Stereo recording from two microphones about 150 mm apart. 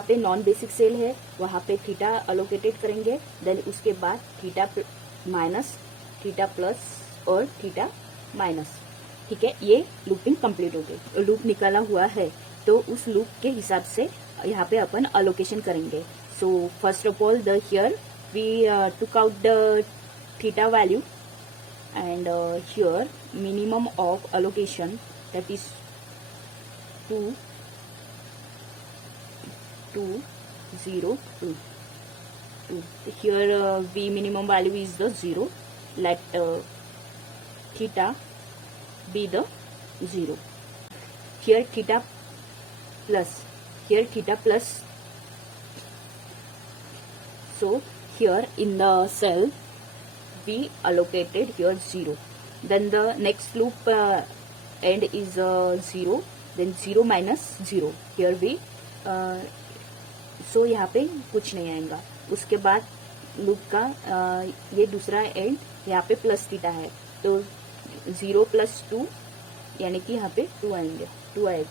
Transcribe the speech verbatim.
पे non basic cell है, वहां पे थीटा अलोकेटेड करेंगे, देन उसके बाद थीटा माइनस, थीटा प्लस और थीटा माइनस। ठीक है, ये लूपिंग कंप्लीट हो गई। लूप निकाला हुआ है तो उस लूप के हिसाब से यहाँ पे अपन अलोकेशन करेंगे। So first of all the here we took out the theta value and uh, here minimum of allocation, that is two two zero two two. Here uh, the minimum value is the zero. Let uh, theta be the zero. Here theta plus, here theta plus. So here in the cell we allocated here zero. Then the next loop uh, end is uh, zero, then zero minus zero. Here we uh, so यहाँ पे कुछ नहीं आएगा। उसके बाद loop का uh, ये दूसरा एंड यहाँ पे प्लस थीटा है, तो जीरो प्लस टू यानी कि यहाँ पे टू आएंगे, टू आएगा।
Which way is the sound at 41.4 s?
55° right (ahead or behind).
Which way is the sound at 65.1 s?
65° right (ahead or behind).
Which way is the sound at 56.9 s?
60° right (ahead or behind).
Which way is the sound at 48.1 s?
55° right (ahead or behind).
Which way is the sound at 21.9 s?
50° right (ahead or behind).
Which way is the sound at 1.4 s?
50° right (ahead or behind).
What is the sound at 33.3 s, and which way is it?
Speech, 55° right (ahead or behind).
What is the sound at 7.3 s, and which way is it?
Speech, 65° right (ahead or behind).